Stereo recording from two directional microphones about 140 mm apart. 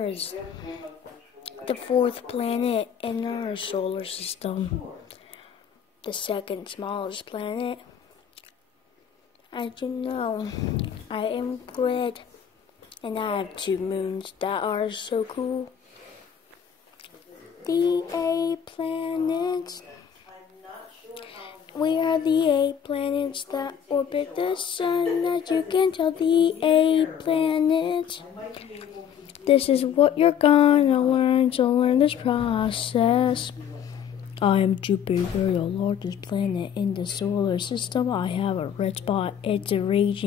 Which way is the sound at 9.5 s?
35° left (ahead or behind).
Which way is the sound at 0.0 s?
45° left (ahead or behind).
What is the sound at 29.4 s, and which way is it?
Female singing, 45° left (ahead or behind).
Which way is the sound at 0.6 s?
30° left (ahead or behind).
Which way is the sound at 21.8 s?
35° left (ahead or behind).